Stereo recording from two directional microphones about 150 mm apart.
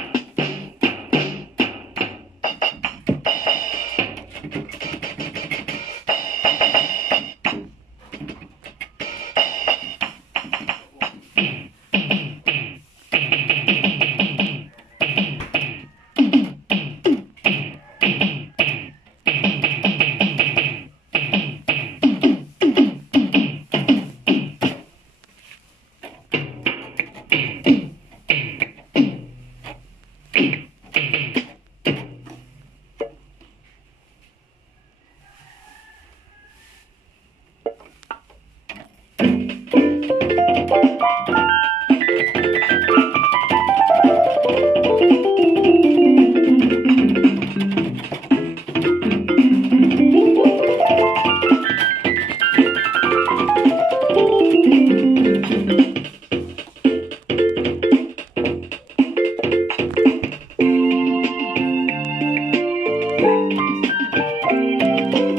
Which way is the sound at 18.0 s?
15° right (ahead or behind).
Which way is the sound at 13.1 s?
15° right (ahead or behind).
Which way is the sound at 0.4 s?
20° right (ahead or behind).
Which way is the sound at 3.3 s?
65° left (ahead or behind).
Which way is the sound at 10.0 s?
20° right (ahead or behind).